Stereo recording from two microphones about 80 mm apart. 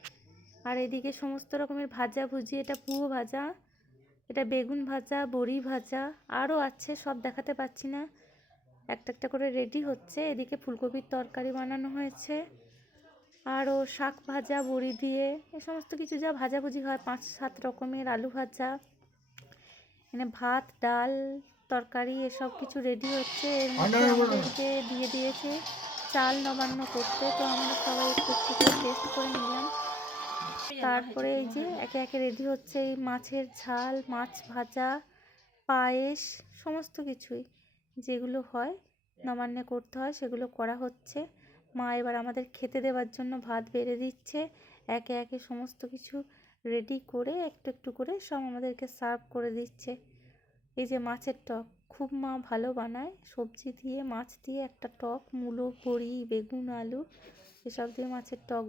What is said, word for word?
আর এদিকে সমস্ত রকমের ভাজা ভুজি, এটা পুয়ো ভাজা, এটা বেগুন ভাজা, বড়ি ভাজা, আরও আছে, সব দেখাতে পাচ্ছি না, একটা একটা করে রেডি হচ্ছে। এদিকে ফুলকপির তরকারি বানানো হয়েছে, আরও শাক ভাজা বড়ি দিয়ে, এ সমস্ত কিছু যা ভাজাভুজি হয় পাঁচ সাত রকমের, আলু ভাজা, এখানে ভাত ডাল তরকারি এসব কিছু রেডি হচ্ছে। এর মধ্যে আমাদেরকে দিয়ে দিয়েছে চাল নবান্ন করতে, তো আমরা সবাই একটু একটু করে টেস্ট করে নিলাম। তারপরে এই যে একে একে রেডি হচ্ছে এই মাছের ঝাল, মাছ ভাজা, পায়েস, সমস্ত কিছুই যেগুলো হয় নবান্নে করতে হয় সেগুলো করা হচ্ছে। মা এবার আমাদের খেতে দেওয়ার জন্য ভাত বেড়ে দিচ্ছে, একে একে সমস্ত কিছু রেডি করে একটু একটু করে সব আমাদেরকে সার্ভ করে দিচ্ছে। এই যে মাছের টক খুব মা ভালো বানায়, সবজি দিয়ে মাছ দিয়ে একটা টক, মূলো বড়ি বেগুন আলু এসব দিয়ে মাছের টক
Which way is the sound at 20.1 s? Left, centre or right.
Left.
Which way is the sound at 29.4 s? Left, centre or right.
Left.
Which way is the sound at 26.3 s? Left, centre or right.
Centre.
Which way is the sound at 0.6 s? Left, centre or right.
Left.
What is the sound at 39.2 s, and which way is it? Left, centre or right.
A woman's voice, left.